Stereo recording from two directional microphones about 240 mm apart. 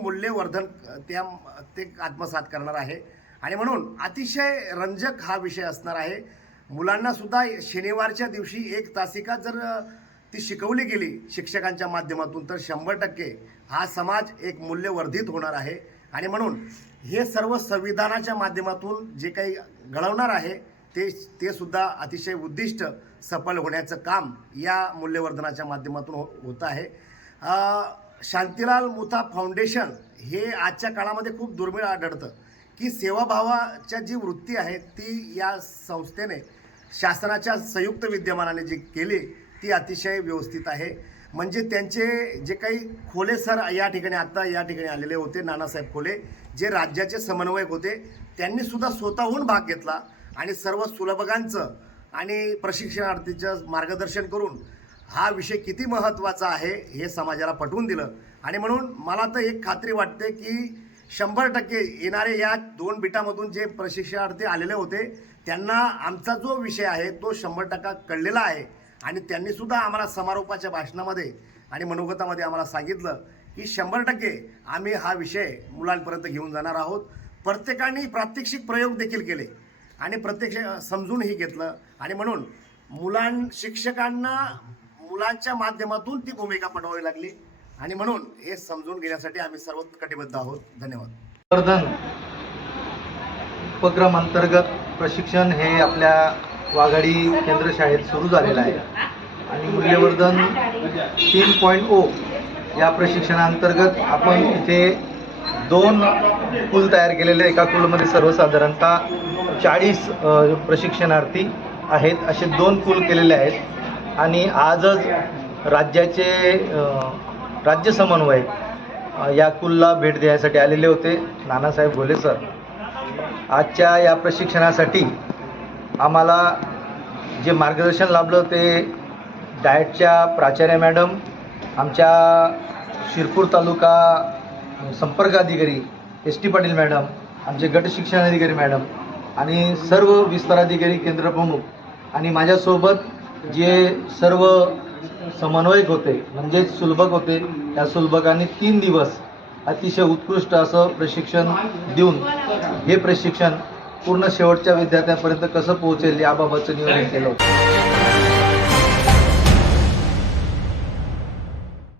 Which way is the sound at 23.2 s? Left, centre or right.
Centre.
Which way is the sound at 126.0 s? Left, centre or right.
Centre.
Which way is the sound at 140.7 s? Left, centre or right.
Centre.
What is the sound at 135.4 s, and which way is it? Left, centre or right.
A man's voice, centre.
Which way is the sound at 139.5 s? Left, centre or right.
Centre.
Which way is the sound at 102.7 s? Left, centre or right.
Centre.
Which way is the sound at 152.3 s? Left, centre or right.
Centre.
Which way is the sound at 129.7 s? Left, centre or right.
Centre.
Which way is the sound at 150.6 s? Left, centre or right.
Centre.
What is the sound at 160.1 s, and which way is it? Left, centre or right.
Music, centre.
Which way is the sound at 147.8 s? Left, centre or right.
Centre.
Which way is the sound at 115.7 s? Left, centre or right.
Centre.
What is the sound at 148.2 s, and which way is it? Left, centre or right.
A man's voice, centre.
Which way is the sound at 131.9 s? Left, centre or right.
Centre.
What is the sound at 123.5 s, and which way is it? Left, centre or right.
A man's voice, centre.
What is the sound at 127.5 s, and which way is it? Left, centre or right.
A man's voice, centre.